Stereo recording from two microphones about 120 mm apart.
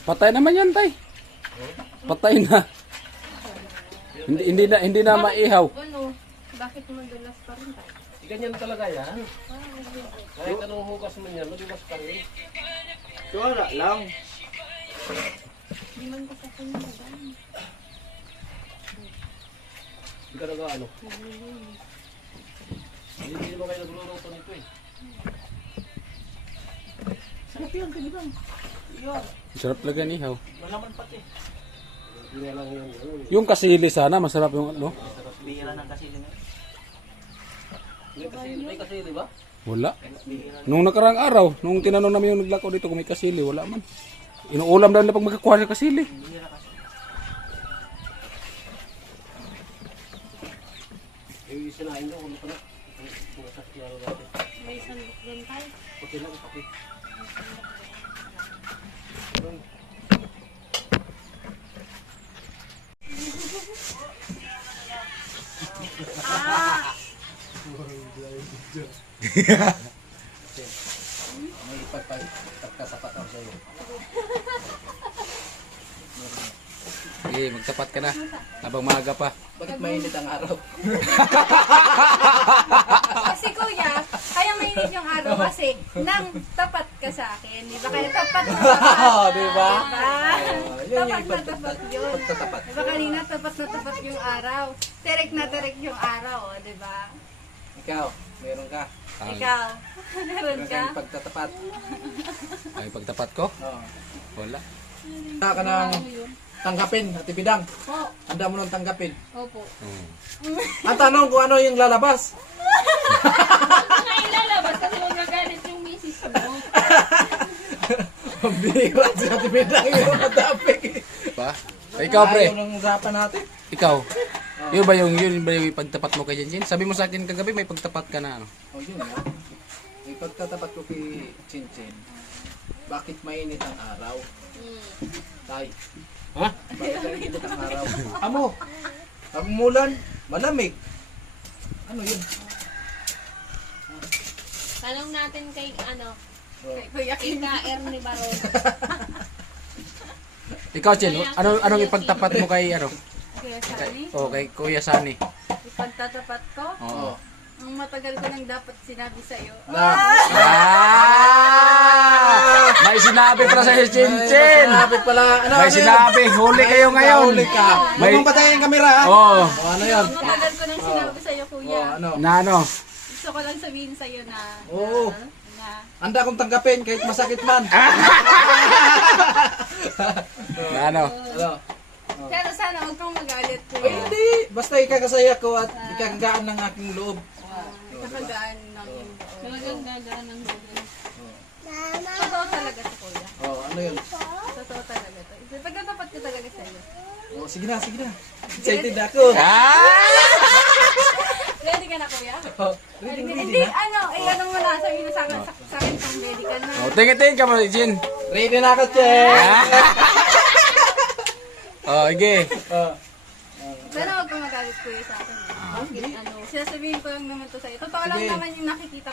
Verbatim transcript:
Patay naman yan, tay. Patay na. Hindi hindi na hindi na maihaw. Ano? Bakit madulas pa rin tayo? Ganyan talaga yan. Kahit anong hugas mo niyan, madulas pa rin. Wala lang. Hindi man ko sa kanya na. Hindi ka naga ano? Hindi naman kayo nagluluto nito eh. Sarap yan, kanilang. Iyon. Sarap talaga nihaw. Malaman pati. Yung kasili sana, masarap yung ano? Bihira ng kasili nga. May kasili, may kasili ba? Wala. Nung nakarang araw, nung tinanong namin yung naglako dito kung may kasili, wala man. Inuulam daw nila pag magkakuha ng kasili. Yung isinahin daw, ano pa na? May sandok doon tayo. Pati lang, pati. Ah! May pagkasapat ako sa'yo. Sige, magtapat ka na. Habang maaga pa. Bakit mainit ang araw? Kasi kuya, kaya mainit yung araw kasi nang tapat ka sa akin. Diba? Kaya tapat na tapat. Oo, diba? Diba? Tapat na tapat yun. Diba kanina tapat na tapat yung araw. Terek na terek yung araw, diba? Ikaw, meron ka. Ikaw, meron ka. Meron pagtatapat. Ay, pagtapat ko? Oo. Wala. Wala ka nang tanggapin, Ate Bidang. Oo. Handa mo nang tanggapin. Opo. Hmm. Ang tanong kung ano yung lalabas. Ano yung lalabas kasi magagalit yung misis mo. Ang bigat si Ate Bidang yung matapik. Ba? Ikaw, pre. Ayaw nang usapan natin. Ikaw. Oh. Yun ba yung, yun ba yung pagtapat mo kay Jinjin? Sabi mo sa akin kagabi may pagtapat ka na ano? Oh, yun na. May pagtatapat ko kay Jinjin. Bakit mainit ang araw? Hmm. Tay. Ha? Bakit mainit ang araw? Amo. Ang mulan, malamig. Ano yun? Tanong natin kay ano? Oh. Kay Kuya K R ni Baron. Ikaw, Chen, ano anong ipagtapat mo kay ano? Kuya Sani? Oo, oh, kay Kuya Sani. Ipagtatapat ko? Oo. Ang matagal ko nang dapat sinabi sa'yo. Ah! Ah! May sinabi pala sa'yo, Chinchin! May sinabi pala. Ano, may sinabi. Huli kayo ngayon. Huli ka. May mong patayin ang kamera, ha? Oo. Oh, ano yan? Ang matagal ko nang sinabi sa'yo, Kuya. Oh, ano? Na ano? Gusto ko lang sabihin sa'yo na... Oo. Oh. Na... Handa akong tanggapin kahit masakit man. Na ano? Ano? Pero sana huwag kang magalit ko. Ay, hindi. Basta ikakasaya ko at uh, ikakagaan ng aking loob. Uh, ikakagaan ng iyong loob. Talagang gagaan ng loob. Totoo talaga ito, Kuya. Oo, oh, ano yun? Totoo talaga ito. Pagkatapat ko talaga sa'yo. Oh, sige na, sige na. Excited ako. Ready ka na, Kuya? Oh, ready, ready, ready na? Ano, eh, anong wala sabihin na sa akin, sa, sa akin kung ready ka na. Oh, tingin-tingin ka mo, Jin. Ready na ako, Chen. Oh, okay. Oh. Sana huwag kang magalit, Kuya, sa akin. Ah. Ano, sinasabihin ko lang naman to sa'yo. Totoo lang naman yung nakikita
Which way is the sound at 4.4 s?
45° right (ahead or behind).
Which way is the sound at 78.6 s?
50° right (ahead or behind).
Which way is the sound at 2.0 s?
45° right (ahead or behind).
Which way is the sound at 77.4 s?
55° right (ahead or behind).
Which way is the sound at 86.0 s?
20° left (ahead or behind).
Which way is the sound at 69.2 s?
30° right (ahead or behind).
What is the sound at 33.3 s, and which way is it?
Speech, 65° right (ahead or behind).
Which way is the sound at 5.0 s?
30° right (ahead or behind).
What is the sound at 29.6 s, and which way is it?
Speech, 40° right (ahead or behind).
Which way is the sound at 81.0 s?
55° right (ahead or behind).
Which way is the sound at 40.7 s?
80° right.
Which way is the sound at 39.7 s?
45° right (ahead or behind).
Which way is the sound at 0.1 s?
45° right (ahead or behind).